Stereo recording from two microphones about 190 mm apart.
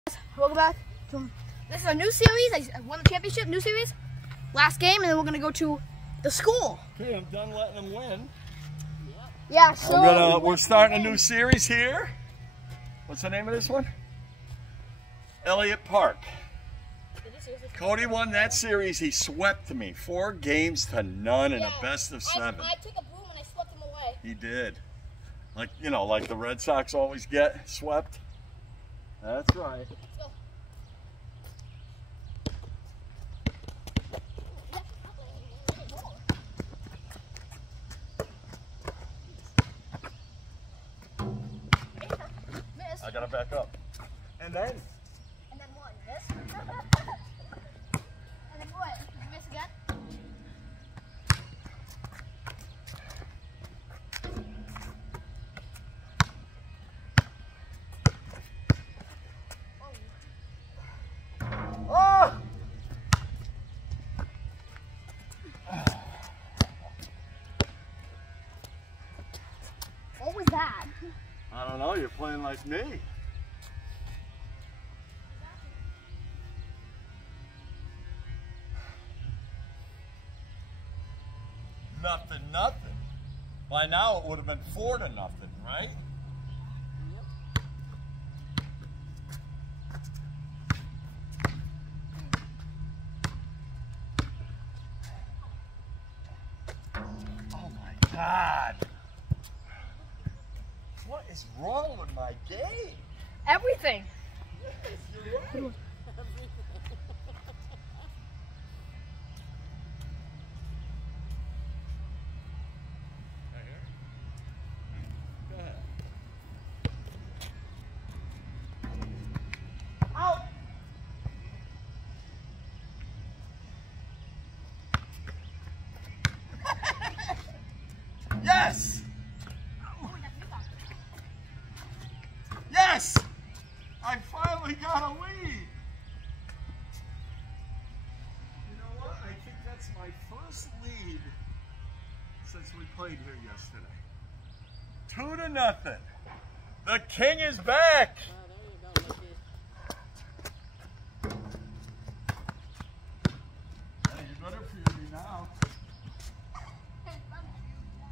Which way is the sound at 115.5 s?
55° right (ahead or behind).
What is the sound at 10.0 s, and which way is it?
Speech, 15° right (ahead or behind).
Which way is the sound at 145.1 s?
10° right (ahead or behind).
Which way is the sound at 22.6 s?
30° left (ahead or behind).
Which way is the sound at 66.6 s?
20° left (ahead or behind).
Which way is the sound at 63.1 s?
Centre (ahead or behind).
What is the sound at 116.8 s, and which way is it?
Basketball bounce, 40° right (ahead or behind).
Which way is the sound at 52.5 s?
10° right (ahead or behind).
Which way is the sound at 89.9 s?
15° right (ahead or behind).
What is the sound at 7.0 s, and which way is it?
Speech, 45° right (ahead or behind).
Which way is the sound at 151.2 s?
15° right (ahead or behind).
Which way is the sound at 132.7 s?
Centre (ahead or behind).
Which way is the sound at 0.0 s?
5° right (ahead or behind).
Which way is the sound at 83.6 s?
25° right (ahead or behind).